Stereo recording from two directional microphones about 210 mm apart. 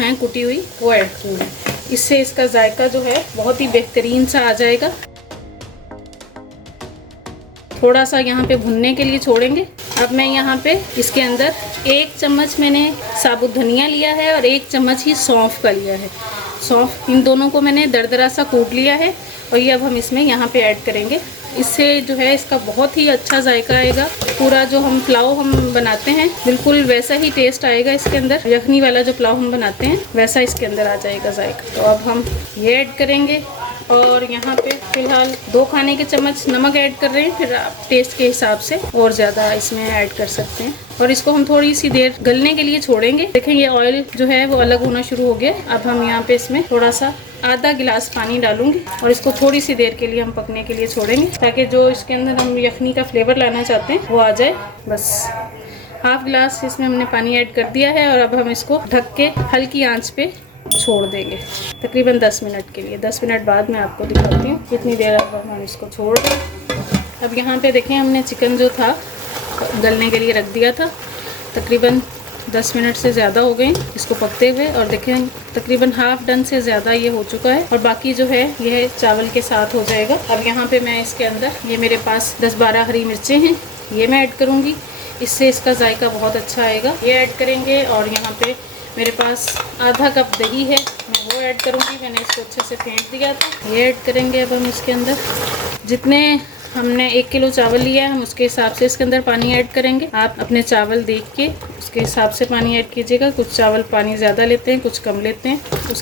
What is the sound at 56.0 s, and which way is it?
Speech, 50° left (ahead or behind).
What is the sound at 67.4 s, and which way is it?
Speech, 45° left (ahead or behind).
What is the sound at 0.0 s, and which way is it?
Speech, 50° left (ahead or behind).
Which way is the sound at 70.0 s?
50° left (ahead or behind).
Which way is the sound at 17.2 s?
50° left (ahead or behind).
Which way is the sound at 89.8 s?
50° left (ahead or behind).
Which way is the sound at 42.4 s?
45° left (ahead or behind).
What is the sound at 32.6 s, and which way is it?
A woman's voice, 50° left (ahead or behind).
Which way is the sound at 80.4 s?
55° left (ahead or behind).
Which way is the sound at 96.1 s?
45° left (ahead or behind).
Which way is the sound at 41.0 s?
45° left (ahead or behind).